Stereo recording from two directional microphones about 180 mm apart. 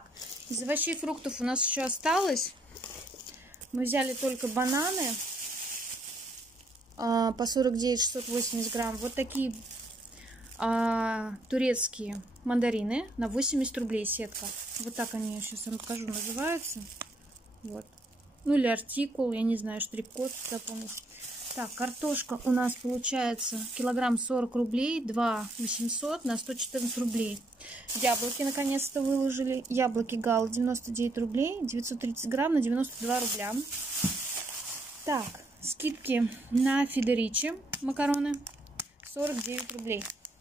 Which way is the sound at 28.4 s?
15° right (ahead or behind).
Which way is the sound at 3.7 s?
10° right (ahead or behind).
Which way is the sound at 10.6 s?
5° right (ahead or behind).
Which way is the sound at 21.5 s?
5° right (ahead or behind).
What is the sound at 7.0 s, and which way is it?
Speech, 20° right (ahead or behind).